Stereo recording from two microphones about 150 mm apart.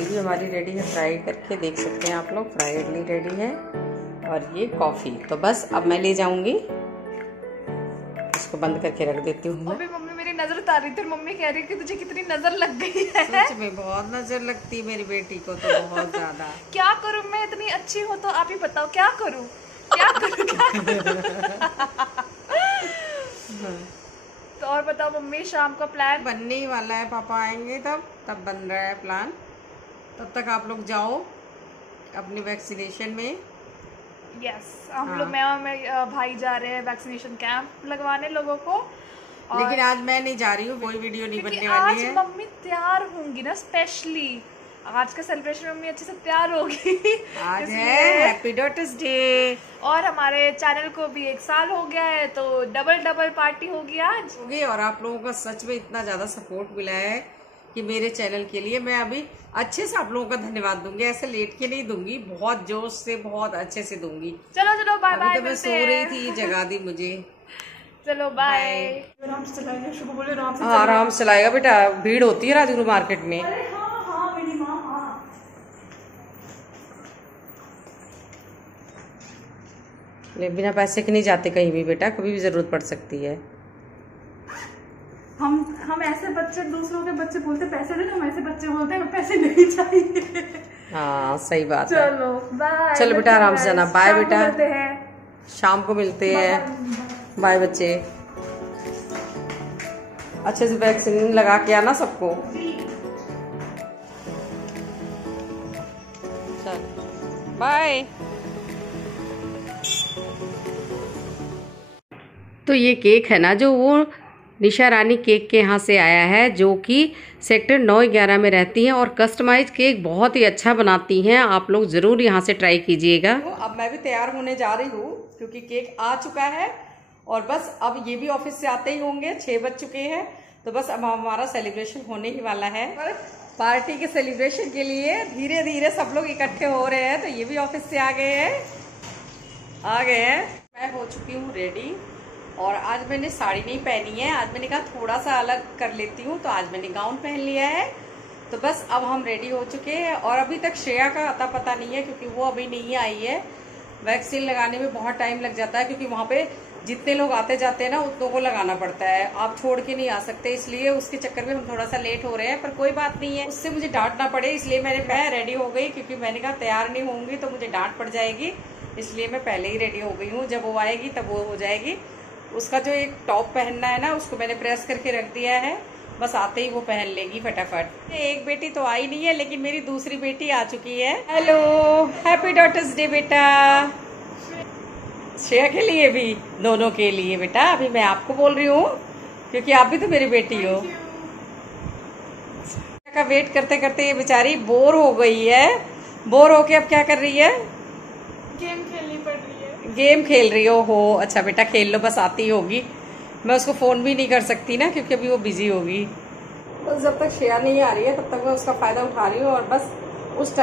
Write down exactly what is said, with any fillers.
भी हमारी रेडी है, फ्राई करके देख सकते हैं आप लोग। फ्राई इडली रेडी है और ये कॉफ़ी। तो बस अब मैं ले जाऊंगी, इसको बंद करके रख देती हूँ। अभी मम्मी मेरी नजर उतार रही थी और मम्मी कह रही थी तुझे कितनी नजर लग गई है। सच में बहुत नजर लगती है मेरी बेटी को तो, बहुत ज्यादा। क्या करूँ मैं, इतनी अच्छी हो तो आप ही बताओ, क्या करूँ क्या करूँ क्या करूँ। तो और बताओ मम्मी, शाम का प्लान बनने ही वाला है, पापा आएंगे तब तब बन रहा है प्लान। तब तक आप लोग जाओ अपनी वैक्सीनेशन में। यस yes, हम हाँ। लोग मैं और मैं भाई जा रहे हैं वैक्सीनेशन कैंप लगवाने लोगों को। लेकिन आज मैं नहीं जा रही हूँ, कोई वीडियो नहीं बनने वाली है। आज मम्मी तैयार होंगी ना, स्पेशली आज का सेलिब्रेशन मम्मी अच्छे से तैयार होगी। आज है हैप्पी डॉटर्स डे और हमारे चैनल को भी एक साल हो गया है, तो डबल डबल पार्टी होगी आज होगी। और आप लोगों का सच में इतना ज्यादा सपोर्ट मिला है कि मेरे चैनल के लिए मैं अभी अच्छे से आप लोगों का धन्यवाद दूंगी, ऐसे लेट के नहीं दूंगी, बहुत जोश से बहुत अच्छे से दूंगी। चलो चलो बाय बाय। तो मैं सो रही थी, जगा दी मुझे। चलो बाय। आराम से चलाएगा, शुभ बोले आराम से आराम से चलाएगा बेटा, भीड़ होती है राजगुरु मार्केट में। अरे हाँ हाँ मेरी माँ हाँ। ले बिना पैसे के नहीं जाते कहीं भी बेटा, कभी भी जरूरत पड़ सकती है। हम हम ऐसे बच्चे, दूसरों के बच्चे बोलते पैसे दे, हम ऐसे बच्चे बोलते हैं पैसे नहीं चाहिए। हाँ सही बात चलो, है। चलो बाय। चलो बेटा आराम से जाना। बाय बेटा, शाम को मिलते हैं। बाय बच्चे, अच्छे से वैक्सीन लगा के आना सबको। चल बाय। तो ये केक है ना, जो वो निशा रानी केक के यहाँ से आया है, जो कि सेक्टर नौ ग्यारह में रहती हैं और कस्टमाइज केक बहुत ही अच्छा बनाती हैं। आप लोग ज़रूर यहाँ से ट्राई कीजिएगा। तो अब मैं भी तैयार होने जा रही हूँ क्योंकि केक आ चुका है और बस अब ये भी ऑफिस से आते ही होंगे, छः बज चुके हैं। तो बस अब हमारा सेलिब्रेशन होने ही वाला है। पार्टी के सेलिब्रेशन के लिए धीरे धीरे सब लोग इकट्ठे हो रहे हैं। तो ये भी ऑफिस से आ गए हैं आ गए हैं मैं हो चुकी हूँ रेडी और आज मैंने साड़ी नहीं पहनी है। आज मैंने कहा थोड़ा सा अलग कर लेती हूँ, तो आज मैंने गाउन पहन लिया है। तो बस अब हम रेडी हो चुके हैं और अभी तक श्रेया का अता पता नहीं है क्योंकि वो अभी नहीं आई है। वैक्सीन लगाने में बहुत टाइम लग जाता है क्योंकि वहाँ पे जितने लोग आते जाते हैं ना उतनों को लगाना पड़ता है, आप छोड़ के नहीं आ सकते, इसलिए उसके चक्कर में हम थोड़ा सा लेट हो रहे हैं। पर कोई बात नहीं है, उससे मुझे डांट ना पड़े इसलिए मैंने मैं रेडी हो गई क्योंकि मैंने कहा तैयार नहीं होंगी तो मुझे डांट पड़ जाएगी, इसलिए मैं पहले ही रेडी हो गई हूँ। जब वो आएगी तब वो हो जाएगी। उसका जो एक टॉप पहनना है ना उसको मैंने प्रेस करके रख दिया है, बस आते ही वो पहन लेगी फटाफट। एक बेटी तो आई नहीं है लेकिन मेरी दूसरी बेटी आ चुकी है। हेलो, हैप्पी डॉटर्स डे बेटा। श्रेया के लिए भी, दोनों के लिए बेटा। अभी मैं आपको बोल रही हूँ क्योंकि आप भी तो मेरी बेटी हो। का वेट करते करते ये बेचारी बोर हो गई है। बोर होके अब क्या कर रही है? गेम खेलनी पड़ रही है। गेम खेल रही हो हो अच्छा बेटा खेल लो, बस आती होगी। मैं उसको फ़ोन भी नहीं कर सकती ना क्योंकि अभी वो बिजी होगी। तो जब तक श्रेया नहीं आ रही है तब तक मैं उसका फ़ायदा उठा रही हूँ और बस उस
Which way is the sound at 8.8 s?
5° left (ahead or behind).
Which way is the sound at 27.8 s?
15° right (ahead or behind).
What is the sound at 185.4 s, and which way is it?
A woman's voice, 10° right (ahead or behind).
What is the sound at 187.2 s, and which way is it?
A woman's voice, 5° right (ahead or behind).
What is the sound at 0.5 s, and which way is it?
A woman's voice, 10° left (ahead or behind).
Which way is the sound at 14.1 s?
20° right (ahead or behind).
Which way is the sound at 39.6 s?
20° right (ahead or behind).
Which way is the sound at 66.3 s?
20° right (ahead or behind).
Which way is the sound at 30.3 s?
20° right (ahead or behind).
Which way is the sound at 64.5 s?
5° left (ahead or behind).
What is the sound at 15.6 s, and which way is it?
A woman's voice, 5° left (ahead or behind).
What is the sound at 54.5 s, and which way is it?
A woman's voice, 20° right (ahead or behind).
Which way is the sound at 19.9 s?
Centre (ahead or behind).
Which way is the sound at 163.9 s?
5° right (ahead or behind).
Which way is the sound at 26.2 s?
20° right (ahead or behind).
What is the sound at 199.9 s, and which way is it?
A woman's voice, centre (ahead or behind).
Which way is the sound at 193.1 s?
5° right (ahead or behind).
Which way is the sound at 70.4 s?
Centre (ahead or behind).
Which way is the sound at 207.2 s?
15° right (ahead or behind).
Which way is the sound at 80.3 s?
5° right (ahead or behind).